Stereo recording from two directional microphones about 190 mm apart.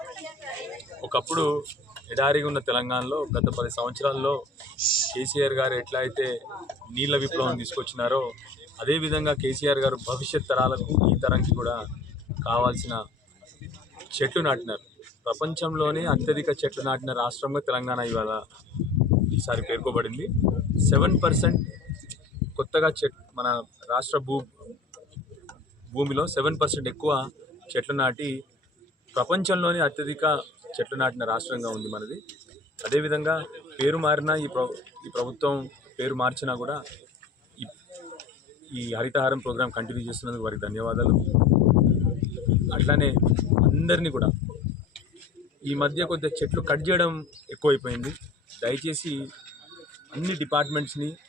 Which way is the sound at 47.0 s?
15° right (ahead or behind).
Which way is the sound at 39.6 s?
25° right (ahead or behind).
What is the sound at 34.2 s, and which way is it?
Speech, 20° right (ahead or behind).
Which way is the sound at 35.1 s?
5° right (ahead or behind).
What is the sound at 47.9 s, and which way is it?
Speech, centre (ahead or behind).